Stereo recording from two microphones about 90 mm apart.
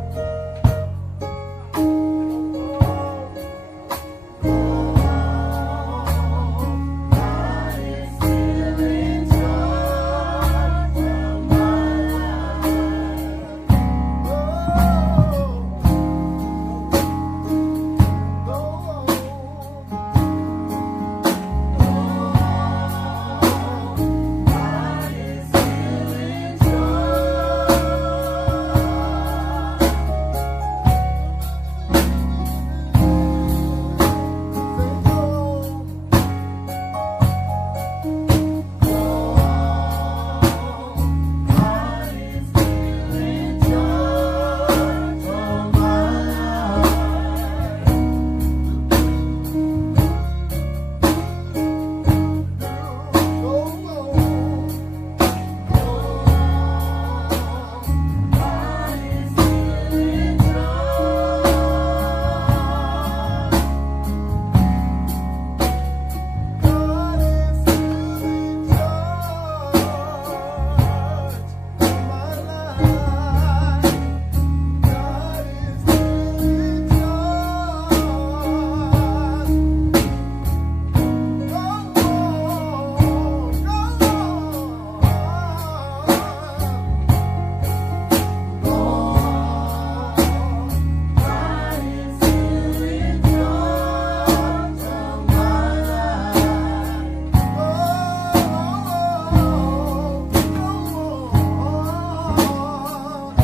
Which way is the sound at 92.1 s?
40° right (ahead or behind).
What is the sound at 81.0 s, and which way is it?
Music, 30° right (ahead or behind).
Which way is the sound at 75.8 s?
35° right (ahead or behind).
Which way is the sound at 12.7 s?
35° right (ahead or behind).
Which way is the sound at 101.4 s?
25° right (ahead or behind).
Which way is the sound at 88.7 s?
40° right (ahead or behind).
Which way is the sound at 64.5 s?
35° right (ahead or behind).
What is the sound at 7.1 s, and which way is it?
Music, 35° right (ahead or behind).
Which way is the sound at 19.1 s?
45° right (ahead or behind).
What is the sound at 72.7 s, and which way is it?
Music, 35° right (ahead or behind).